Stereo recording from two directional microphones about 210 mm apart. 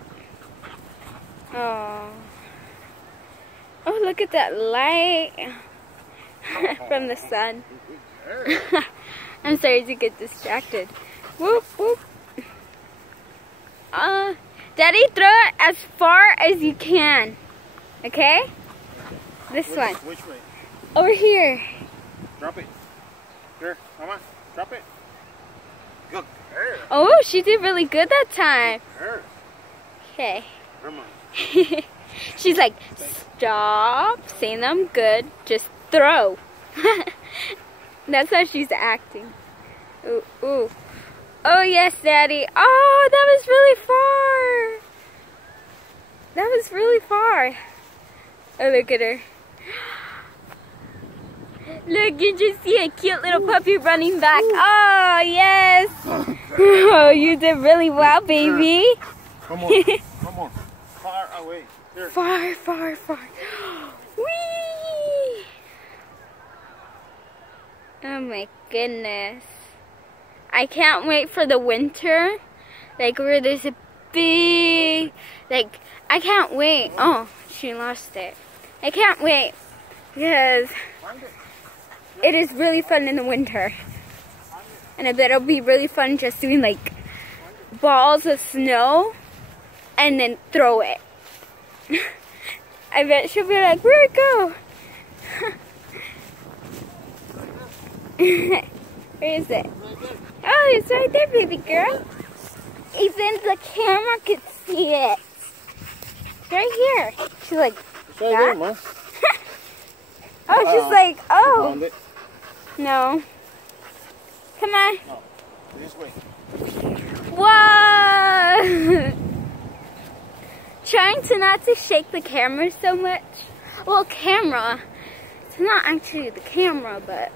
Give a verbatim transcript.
Oh. Oh, look at that light from the sun. I'm sorry to get distracted. Whoop, whoop. Uh, Daddy, throw it as far as you can. Okay? This which, one. Which way? Over here. Drop it. Here, Mama, drop it. Good girl. Oh, she did really good that time. Okay. She's like, stop saying I'm good, just throw. That's how she's acting. Ooh, ooh. Oh yes, Daddy. Oh, that was really far. That was really far. Oh, look at her. Look, you just see a cute little puppy running back. Oh, yes. Oh, you did really well, baby. Come on, come on. Far away. Here. Far, far, far. Whee! Oh my goodness. I can't wait for the winter. Like where there's a big, like, I can't wait. Oh, she lost it. I can't wait because it is really fun in the winter. And I bet it'll be really fun just doing like balls of snow and then throw it. I bet she'll be like, where'd it go? Where is it? Oh, it's right there, baby girl. Even the camera could see it. It's right here. She's like, it's right there, Ma. Oh, uh, she's like, oh. No. Come on. No. This way. Whoa! Trying to not to shake the camera so much. Well, camera. It's not actually the camera, but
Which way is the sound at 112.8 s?
10° left (ahead or behind).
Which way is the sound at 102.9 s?
10° left (ahead or behind).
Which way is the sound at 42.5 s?
5° left (ahead or behind).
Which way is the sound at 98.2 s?
15° left (ahead or behind).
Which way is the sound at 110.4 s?
10° left (ahead or behind).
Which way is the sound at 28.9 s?
15° right (ahead or behind).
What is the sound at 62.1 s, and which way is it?
Speech, 5° left (ahead or behind).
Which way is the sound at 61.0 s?
10° right (ahead or behind).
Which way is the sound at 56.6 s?
5° left (ahead or behind).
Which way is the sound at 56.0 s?
20° right (ahead or behind).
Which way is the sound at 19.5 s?
10° left (ahead or behind).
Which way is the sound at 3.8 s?
5° left (ahead or behind).